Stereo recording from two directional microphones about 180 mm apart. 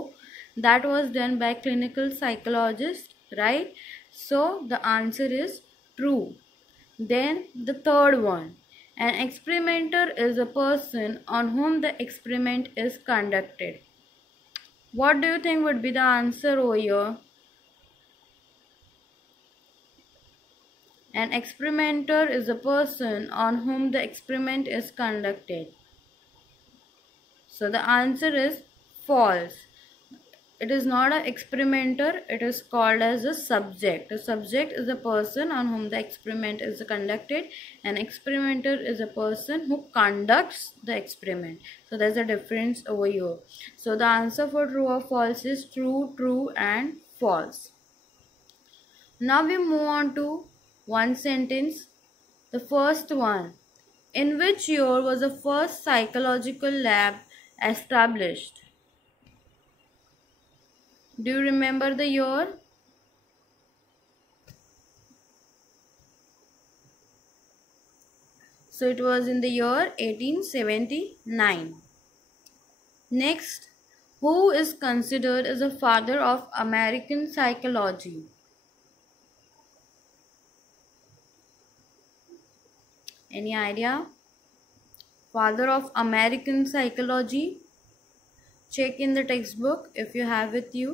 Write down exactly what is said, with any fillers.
that was done by clinical psychologist, right? So the answer is true. Then the third one, an experimenter is a person on whom the experiment is conducted. What do you think would be the answer over here? An experimenter is a person on whom the experiment is conducted. So the answer is false. It is not an experimenter, it is called as a subject. A subject is a person on whom the experiment is conducted. An experimenter is a person who conducts the experiment. So there's a difference over here. So the answer for true or false is true, true and false. Now we move on to one sentence. The first one, in which year was the first psychological lab established? Do you remember the year? So it was in the year eighteen seventy-nine. Next, who is considered as the father of American psychology? Any idea? Father of American psychology? Check in the textbook if you have with you.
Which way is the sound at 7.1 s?
5° right (ahead or behind).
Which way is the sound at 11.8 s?
5° right (ahead or behind).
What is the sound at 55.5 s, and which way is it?
A woman's voice, 5° right (ahead or behind).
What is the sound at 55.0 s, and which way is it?
A woman's voice, 15° left (ahead or behind).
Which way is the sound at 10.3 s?
15° left (ahead or behind).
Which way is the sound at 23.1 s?
15° left (ahead or behind).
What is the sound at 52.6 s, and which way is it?
A woman's voice, 15° left (ahead or behind).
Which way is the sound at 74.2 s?
20° left (ahead or behind).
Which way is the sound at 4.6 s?
15° right (ahead or behind).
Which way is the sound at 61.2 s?
Centre (ahead or behind).